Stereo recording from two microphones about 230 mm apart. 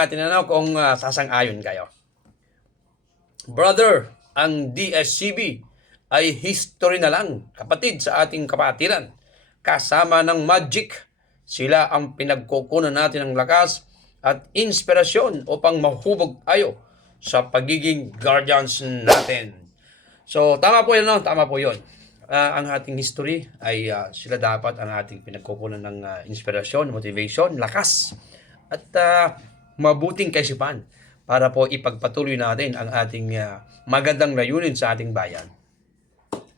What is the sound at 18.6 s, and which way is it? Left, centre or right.
Speech, centre.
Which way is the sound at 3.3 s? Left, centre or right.
Centre.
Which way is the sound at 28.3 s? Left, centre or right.
Centre.